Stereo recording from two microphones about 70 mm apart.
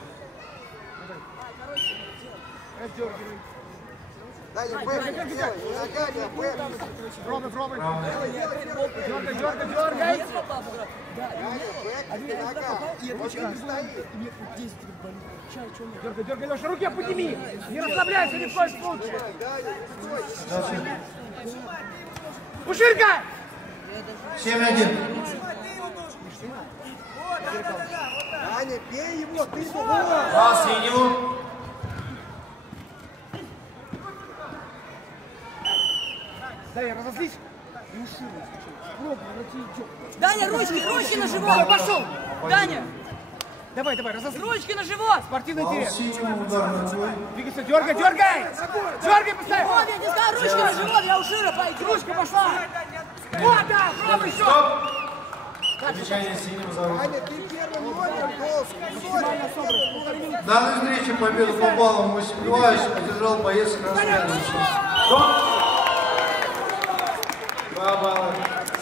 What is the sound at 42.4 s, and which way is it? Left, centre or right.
Speech, centre.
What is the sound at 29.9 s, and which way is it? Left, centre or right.
Speech, centre.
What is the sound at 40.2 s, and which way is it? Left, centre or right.
Speech, right.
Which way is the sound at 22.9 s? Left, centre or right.
Centre.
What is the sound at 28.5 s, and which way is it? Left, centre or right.
Speech, left.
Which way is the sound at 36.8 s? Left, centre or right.
Right.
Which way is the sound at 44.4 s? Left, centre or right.
Centre.